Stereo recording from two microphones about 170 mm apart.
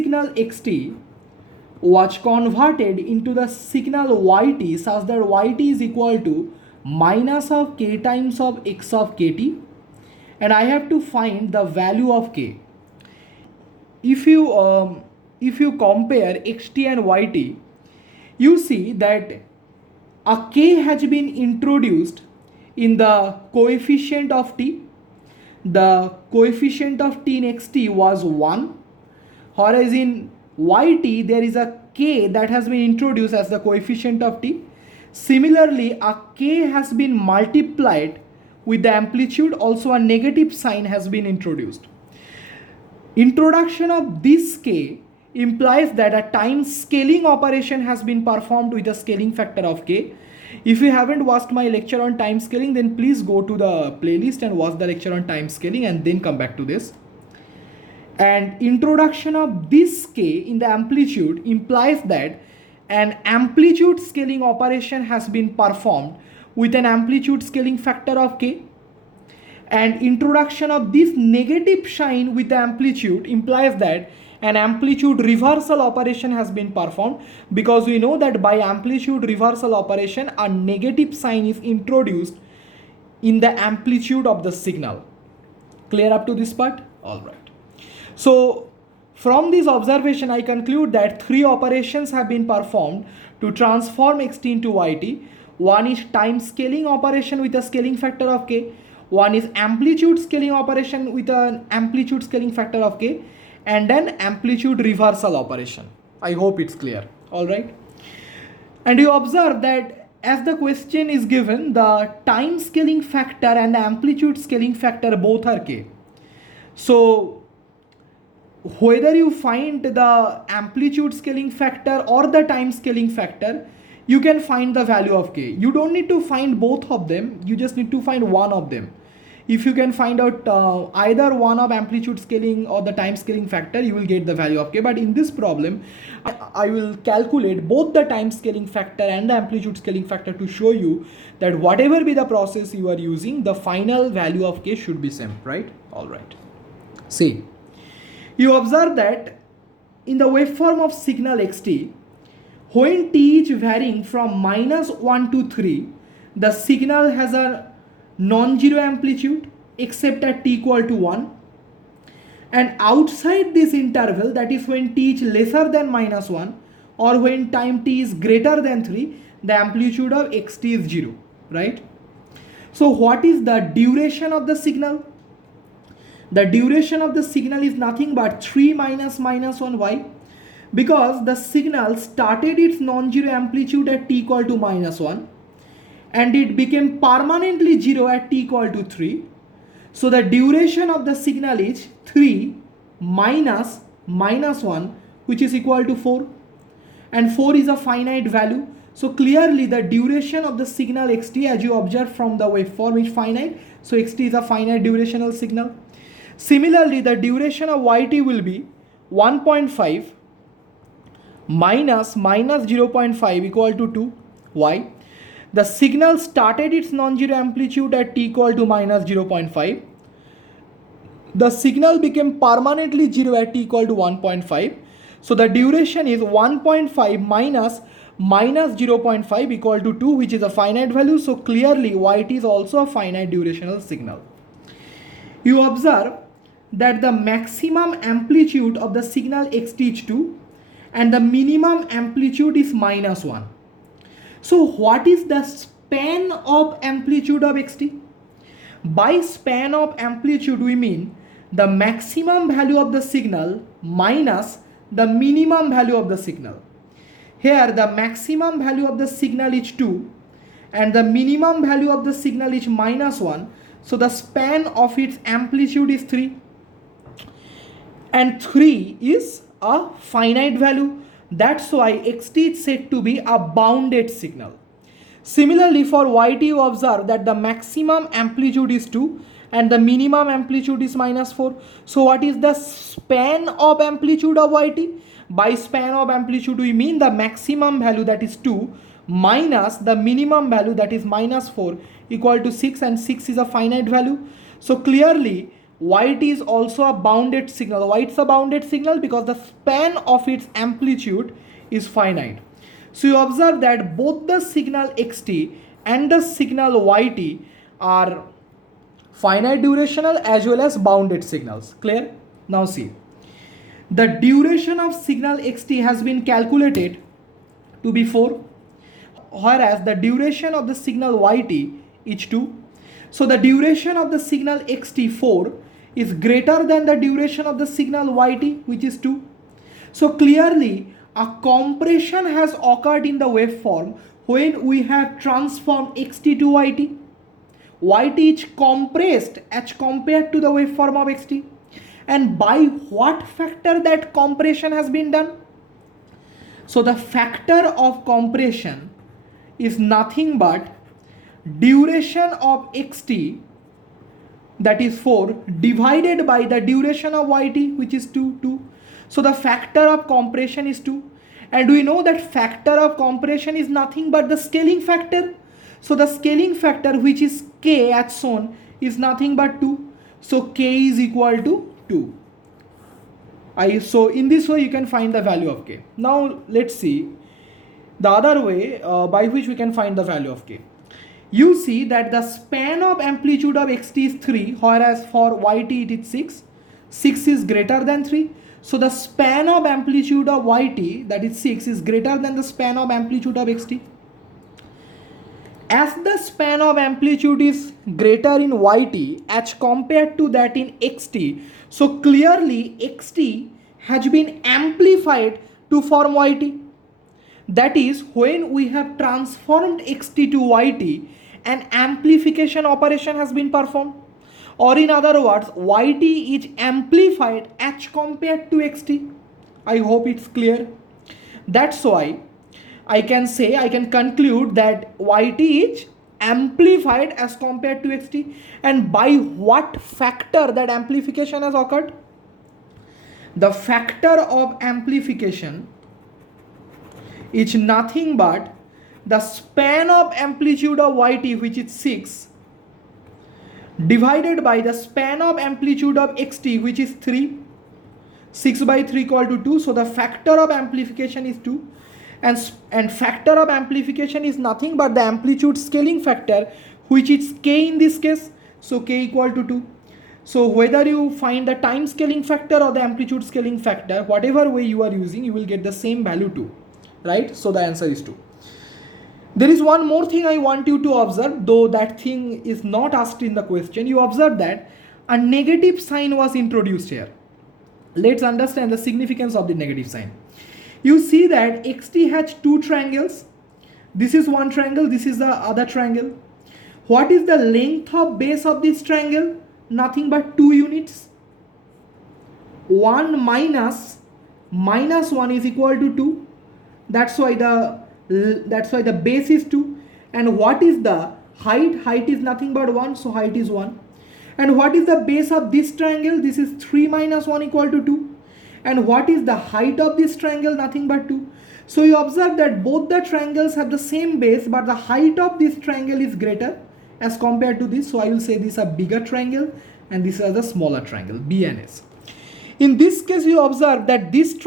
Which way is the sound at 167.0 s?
50° right (ahead or behind).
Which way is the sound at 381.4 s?
50° right (ahead or behind).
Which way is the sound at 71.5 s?
45° right (ahead or behind).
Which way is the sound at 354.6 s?
50° right (ahead or behind).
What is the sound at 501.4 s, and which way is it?
Speech, 45° right (ahead or behind).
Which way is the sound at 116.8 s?
50° right (ahead or behind).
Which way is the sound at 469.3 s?
25° right (ahead or behind).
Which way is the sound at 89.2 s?
40° right (ahead or behind).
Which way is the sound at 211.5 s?
40° right (ahead or behind).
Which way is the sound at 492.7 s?
45° right (ahead or behind).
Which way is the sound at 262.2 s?
50° right (ahead or behind).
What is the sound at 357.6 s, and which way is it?
A woman's voice, 50° right (ahead or behind).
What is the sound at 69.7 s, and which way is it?
Speech, 50° right (ahead or behind).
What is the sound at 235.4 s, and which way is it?
Speech, 55° right (ahead or behind).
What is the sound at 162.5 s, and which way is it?
A woman's voice, 50° right (ahead or behind).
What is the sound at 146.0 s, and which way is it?
Speech, 35° right (ahead or behind).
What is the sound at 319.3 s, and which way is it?
A woman's voice, 45° right (ahead or behind).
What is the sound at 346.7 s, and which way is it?
A woman's voice, 45° right (ahead or behind).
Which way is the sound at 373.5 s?
45° right (ahead or behind).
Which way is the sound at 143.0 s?
40° right (ahead or behind).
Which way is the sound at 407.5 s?
35° right (ahead or behind).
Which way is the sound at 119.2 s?
50° right (ahead or behind).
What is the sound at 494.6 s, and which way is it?
A woman's voice, 45° right (ahead or behind).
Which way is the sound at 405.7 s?
30° right (ahead or behind).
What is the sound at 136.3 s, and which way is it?
Speech, 20° right (ahead or behind).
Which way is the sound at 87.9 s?
40° right (ahead or behind).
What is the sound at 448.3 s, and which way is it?
A woman's voice, 45° right (ahead or behind).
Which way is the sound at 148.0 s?
45° right (ahead or behind).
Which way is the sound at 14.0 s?
55° right (ahead or behind).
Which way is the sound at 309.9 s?
25° right (ahead or behind).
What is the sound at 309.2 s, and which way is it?
Speech, 25° right (ahead or behind).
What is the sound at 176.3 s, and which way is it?
Speech, 45° right (ahead or behind).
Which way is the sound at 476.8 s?
50° right (ahead or behind).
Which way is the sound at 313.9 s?
50° right (ahead or behind).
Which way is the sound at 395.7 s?
45° right (ahead or behind).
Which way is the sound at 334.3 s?
50° right (ahead or behind).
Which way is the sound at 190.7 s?
45° right (ahead or behind).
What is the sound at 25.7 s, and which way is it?
A woman's voice, 50° right (ahead or behind).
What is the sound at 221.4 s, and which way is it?
Speech, 40° right (ahead or behind).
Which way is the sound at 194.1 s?
50° right (ahead or behind).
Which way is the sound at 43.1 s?
50° right (ahead or behind).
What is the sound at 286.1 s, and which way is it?
Speech, 45° right (ahead or behind).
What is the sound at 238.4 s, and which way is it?
A woman's voice, 50° right (ahead or behind).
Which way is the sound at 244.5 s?
50° right (ahead or behind).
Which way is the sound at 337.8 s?
45° right (ahead or behind).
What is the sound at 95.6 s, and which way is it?
Speech, 45° right (ahead or behind).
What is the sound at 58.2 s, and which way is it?
Speech, 50° right (ahead or behind).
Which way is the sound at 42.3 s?
50° right (ahead or behind).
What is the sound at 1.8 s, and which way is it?
A woman's voice, 40° right (ahead or behind).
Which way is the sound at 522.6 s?
30° right (ahead or behind).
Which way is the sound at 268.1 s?
40° right (ahead or behind).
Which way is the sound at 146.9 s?
25° right (ahead or behind).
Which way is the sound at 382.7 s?
50° right (ahead or behind).